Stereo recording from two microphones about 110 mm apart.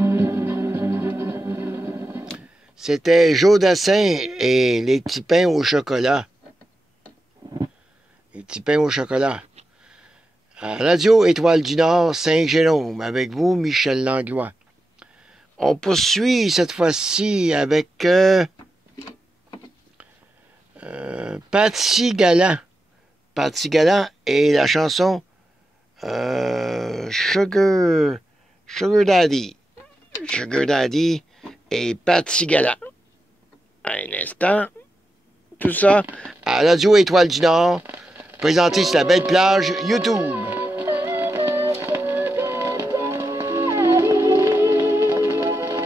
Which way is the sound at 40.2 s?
15° right (ahead or behind).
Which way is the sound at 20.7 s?
10° right (ahead or behind).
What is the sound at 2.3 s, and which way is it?
Speech, 5° right (ahead or behind).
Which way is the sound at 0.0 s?
20° right (ahead or behind).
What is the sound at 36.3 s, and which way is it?
Speech, 5° right (ahead or behind).